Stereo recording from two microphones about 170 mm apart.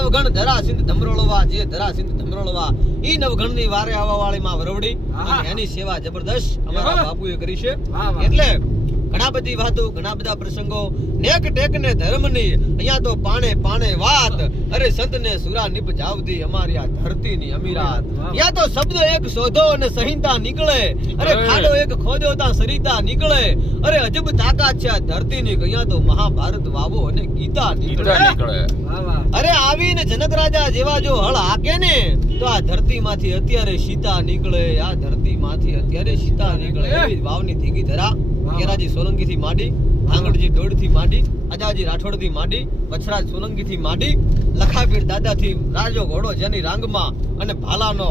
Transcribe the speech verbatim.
નવગણ ધરાસિંધ ધમરોળવા જે ધરાસિંધ ધમરોળવા ઈ નવગણ ની વારે આવવા વાળી માં વરવડી અને એની સેવા જબરદસ્ત અમારા બાપુએ કરી છે એટલે ઘણા બધી વાતો ઘણા બધા પ્રસંગો નેક ટેક ને ધર્મ ની અહીંયા તો પાણે પાણે વાત અરે સંત ને સુરા નિપજાવતી અમારી આ ધરતી ની અમીરાત યા તો શબ્દ એક શોધો અને સંહિતા નીકળે અરે ખાડો એક ખોદો તા સરિતા નીકળે અરે અજબ તાકાત છે આ ધરતી ની અહીંયા તો મહાભારત વાવો અને ગીતા નીકળે અરે આવીને જનક રાજા જેવા જો હળ હાકે ને તો આ ધરતી માંથી અત્યારે સીતા નીકળે આ ધરતી માંથી અત્યારે સીતા નીકળે એવી વાવની ધીંગી ધરા કેરાજી સોલંકી થી માંડી આંગણજી દોડ થી માંડી અજાજી રાઠોડ થી માંડી વછરાજ સોલંકી થી માંડી લખાપીર દાદા થી રાજો ઘોડો જેની રાંગમાં અને ભાલાનો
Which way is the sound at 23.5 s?
5° right (ahead or behind).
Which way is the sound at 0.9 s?
Centre (ahead or behind).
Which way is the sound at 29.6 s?
5° right (ahead or behind).